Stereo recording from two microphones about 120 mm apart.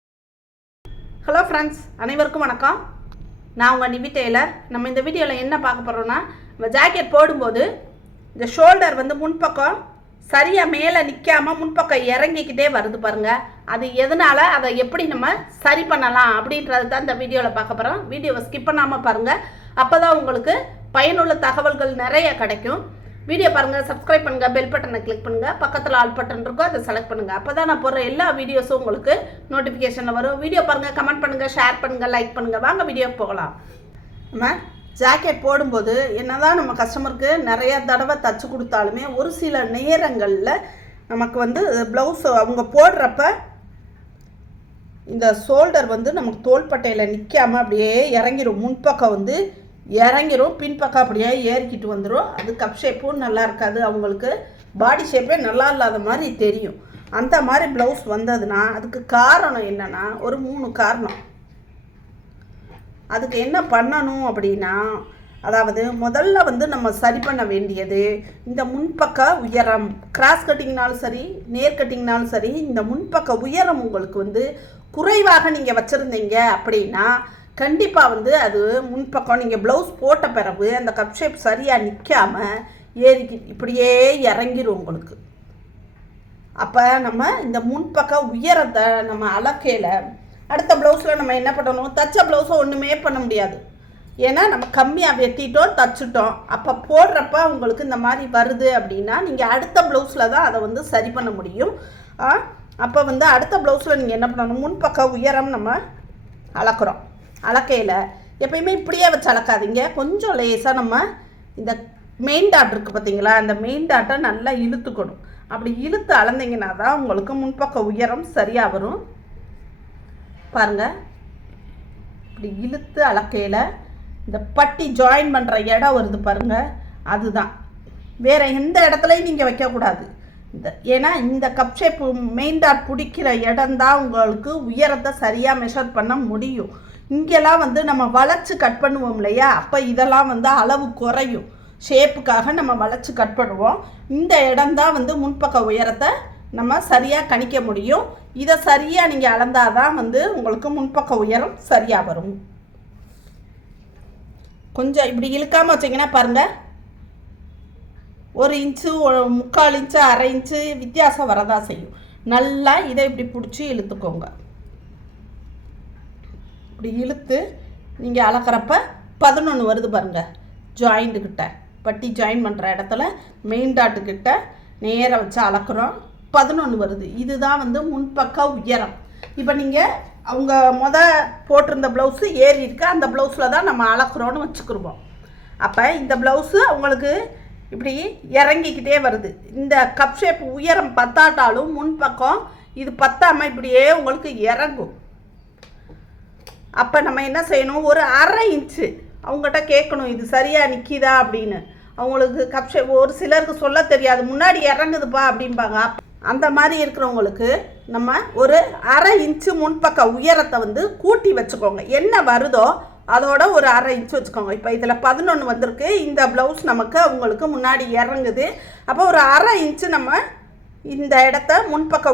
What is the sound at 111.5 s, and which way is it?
A woman's voice, 35° right (ahead or behind).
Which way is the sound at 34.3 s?
25° right (ahead or behind).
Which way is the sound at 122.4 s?
25° right (ahead or behind).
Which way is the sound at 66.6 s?
25° right (ahead or behind).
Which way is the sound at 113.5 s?
15° right (ahead or behind).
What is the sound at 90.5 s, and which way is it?
A woman's voice, 30° right (ahead or behind).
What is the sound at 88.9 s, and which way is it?
A woman's voice, 35° right (ahead or behind).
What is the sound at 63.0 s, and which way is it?
A woman's voice, 25° right (ahead or behind).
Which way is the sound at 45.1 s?
35° right (ahead or behind).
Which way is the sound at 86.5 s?
30° right (ahead or behind).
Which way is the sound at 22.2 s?
15° right (ahead or behind).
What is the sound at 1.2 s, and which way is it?
A woman's voice, 15° right (ahead or behind).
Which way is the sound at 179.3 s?
30° right (ahead or behind).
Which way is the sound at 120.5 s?
20° right (ahead or behind).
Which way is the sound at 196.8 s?
5° right (ahead or behind).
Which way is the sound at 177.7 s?
35° right (ahead or behind).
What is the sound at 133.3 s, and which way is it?
A woman's voice, 30° right (ahead or behind).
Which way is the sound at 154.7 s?
60° right (ahead or behind).